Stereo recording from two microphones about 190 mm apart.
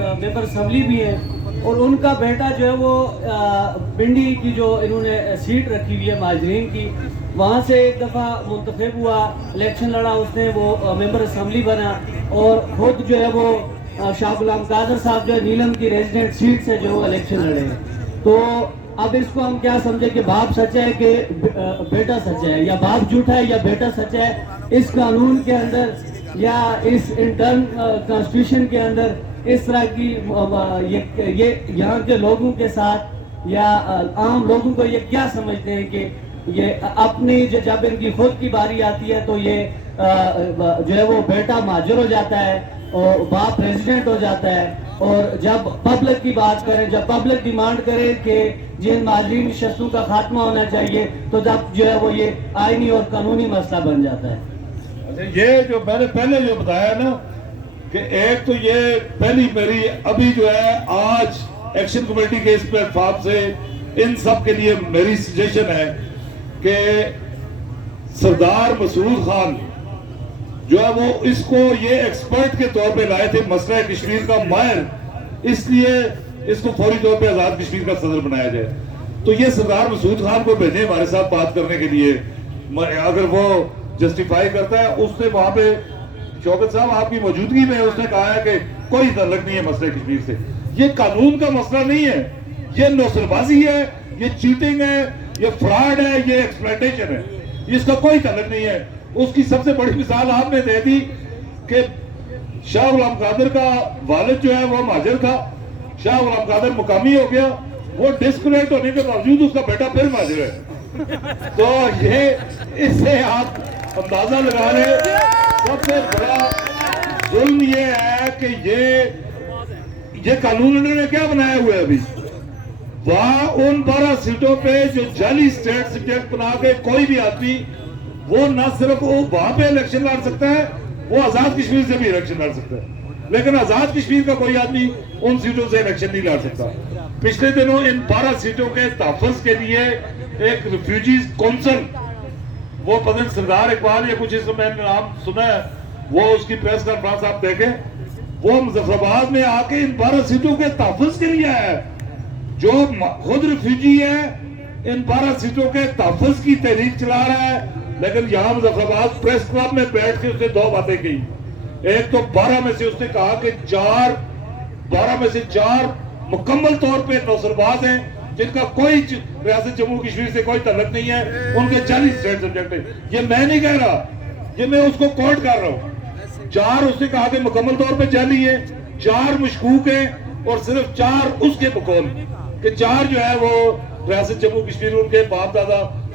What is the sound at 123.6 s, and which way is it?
A man's voice, 40° right (ahead or behind).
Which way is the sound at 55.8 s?
30° right (ahead or behind).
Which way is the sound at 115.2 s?
45° right (ahead or behind).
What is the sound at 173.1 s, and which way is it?
Speech, 35° right (ahead or behind).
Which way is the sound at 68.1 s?
35° right (ahead or behind).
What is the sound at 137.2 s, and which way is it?
A man's voice, 35° right (ahead or behind).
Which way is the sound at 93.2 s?
35° right (ahead or behind).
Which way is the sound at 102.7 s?
35° right (ahead or behind).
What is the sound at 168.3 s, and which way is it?
Speech, 40° right (ahead or behind).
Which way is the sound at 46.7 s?
25° left (ahead or behind).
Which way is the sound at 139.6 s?
35° right (ahead or behind).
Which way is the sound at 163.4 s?
40° right (ahead or behind).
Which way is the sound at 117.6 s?
40° right (ahead or behind).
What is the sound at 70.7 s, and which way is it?
A man's voice, 35° right (ahead or behind).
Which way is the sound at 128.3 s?
40° right (ahead or behind).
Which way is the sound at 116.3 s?
45° right (ahead or behind).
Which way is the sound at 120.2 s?
40° right (ahead or behind).